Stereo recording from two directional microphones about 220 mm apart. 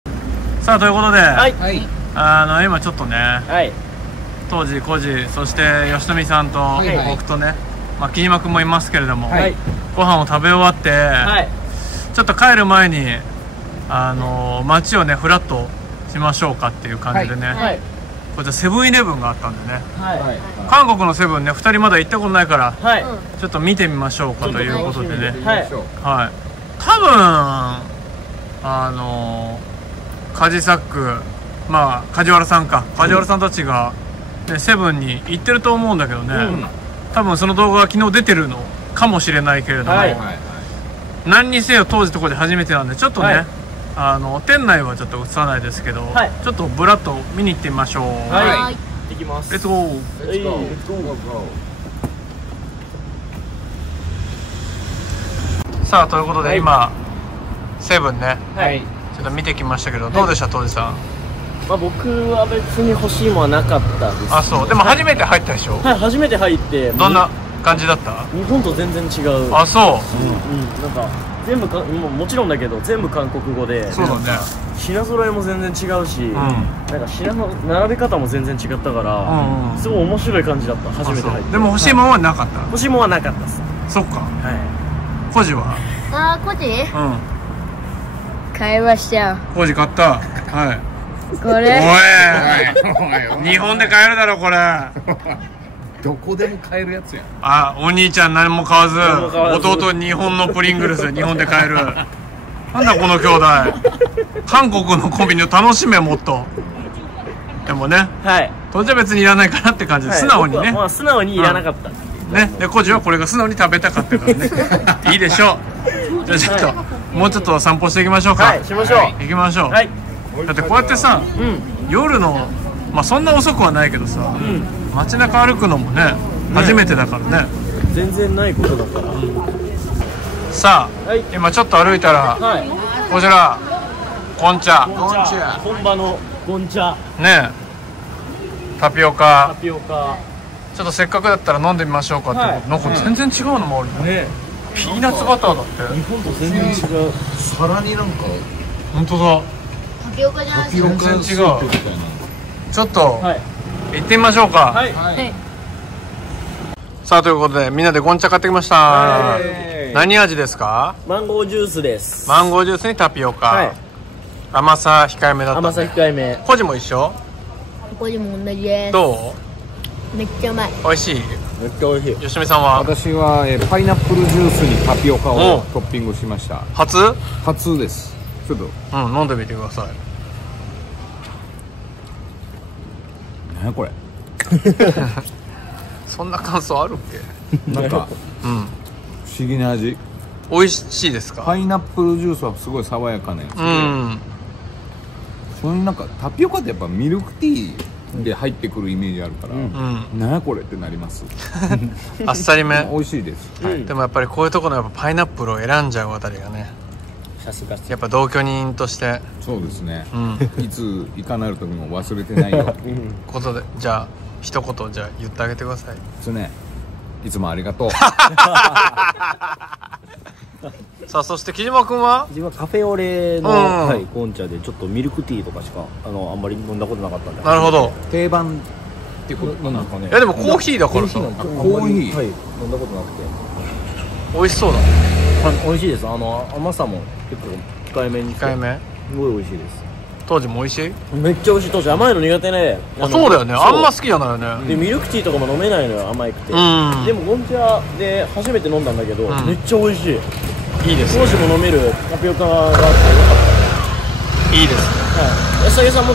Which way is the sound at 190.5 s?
Centre (ahead or behind).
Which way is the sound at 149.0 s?
Centre (ahead or behind).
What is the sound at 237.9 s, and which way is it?
Speech, 5° left (ahead or behind).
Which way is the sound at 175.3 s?
Centre (ahead or behind).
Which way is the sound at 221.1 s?
Centre (ahead or behind).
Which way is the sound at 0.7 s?
10° right (ahead or behind).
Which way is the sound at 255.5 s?
25° left (ahead or behind).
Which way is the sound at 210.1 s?
Centre (ahead or behind).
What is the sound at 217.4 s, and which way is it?
A man's voice, 5° left (ahead or behind).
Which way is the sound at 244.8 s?
15° left (ahead or behind).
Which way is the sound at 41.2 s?
5° right (ahead or behind).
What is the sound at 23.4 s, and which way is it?
Speech, 10° right (ahead or behind).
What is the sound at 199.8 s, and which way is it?
A man's voice, 5° left (ahead or behind).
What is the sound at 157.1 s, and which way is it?
Speech, centre (ahead or behind).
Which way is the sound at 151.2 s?
5° right (ahead or behind).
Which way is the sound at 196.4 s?
5° left (ahead or behind).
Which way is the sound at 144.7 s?
5° right (ahead or behind).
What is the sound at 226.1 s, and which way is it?
A man's voice, 5° left (ahead or behind).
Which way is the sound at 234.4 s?
5° left (ahead or behind).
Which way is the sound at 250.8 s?
5° left (ahead or behind).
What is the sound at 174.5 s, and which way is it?
Speech, 10° left (ahead or behind).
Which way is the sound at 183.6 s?
5° left (ahead or behind).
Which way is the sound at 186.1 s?
5° left (ahead or behind).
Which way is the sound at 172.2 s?
Centre (ahead or behind).